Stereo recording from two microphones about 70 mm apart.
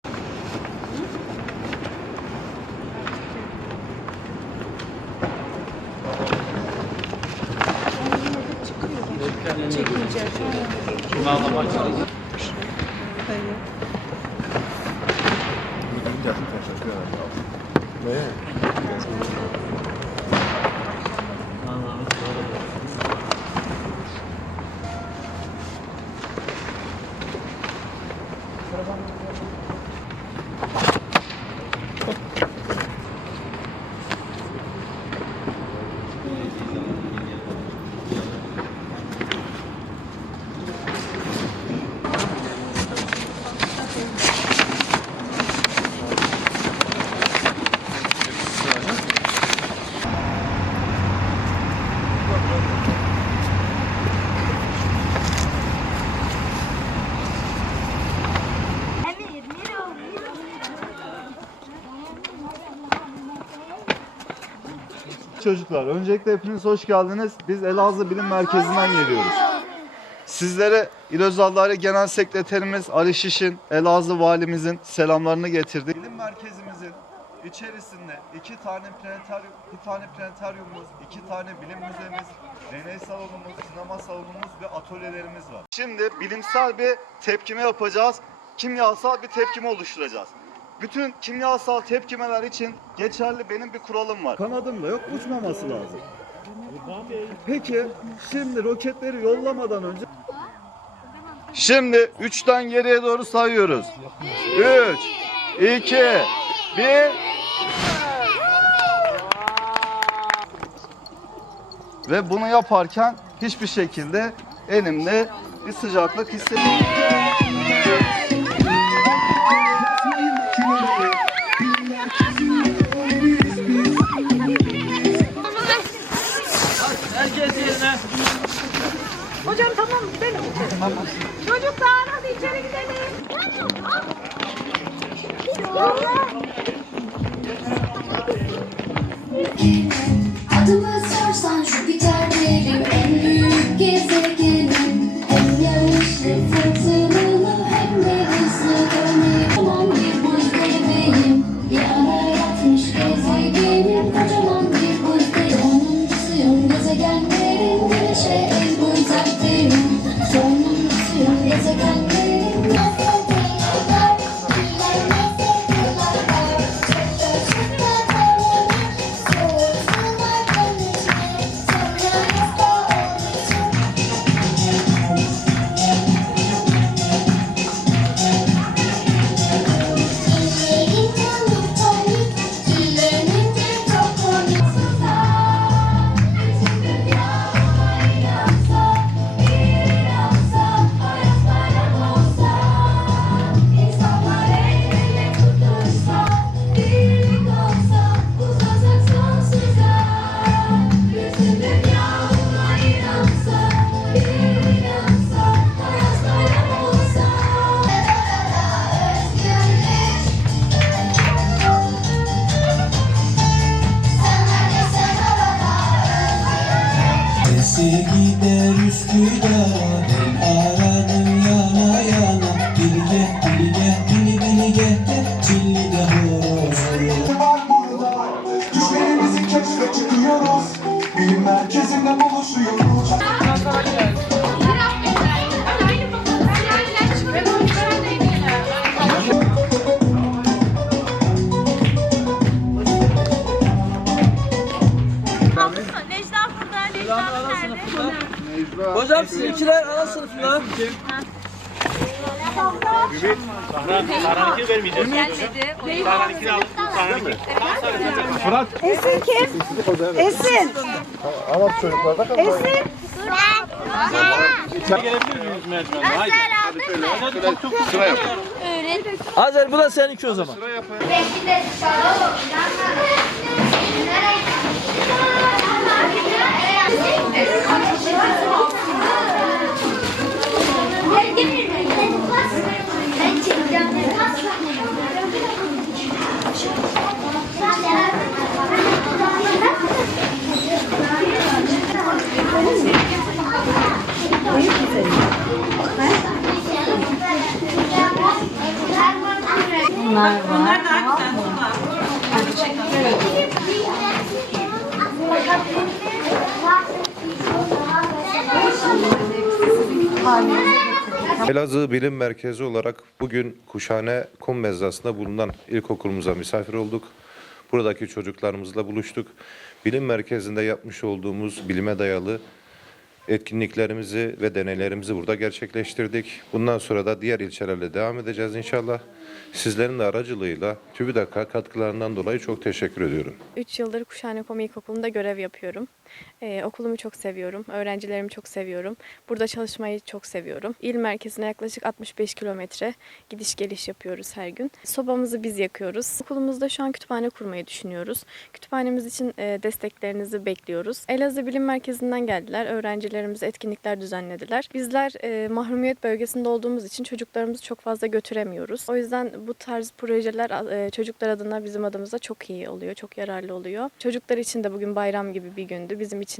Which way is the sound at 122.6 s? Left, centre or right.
Centre.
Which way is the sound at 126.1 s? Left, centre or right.
Left.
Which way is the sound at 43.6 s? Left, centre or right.
Centre.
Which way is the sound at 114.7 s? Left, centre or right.
Centre.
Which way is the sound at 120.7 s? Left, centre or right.
Centre.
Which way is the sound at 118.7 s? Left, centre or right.
Centre.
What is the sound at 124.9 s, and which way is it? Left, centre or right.
Music, right.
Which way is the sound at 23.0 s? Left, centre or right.
Centre.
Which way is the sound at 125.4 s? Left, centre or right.
Centre.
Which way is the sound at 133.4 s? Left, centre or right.
Left.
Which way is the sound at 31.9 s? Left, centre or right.
Left.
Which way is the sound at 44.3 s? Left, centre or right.
Centre.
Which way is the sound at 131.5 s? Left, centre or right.
Centre.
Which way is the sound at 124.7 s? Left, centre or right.
Centre.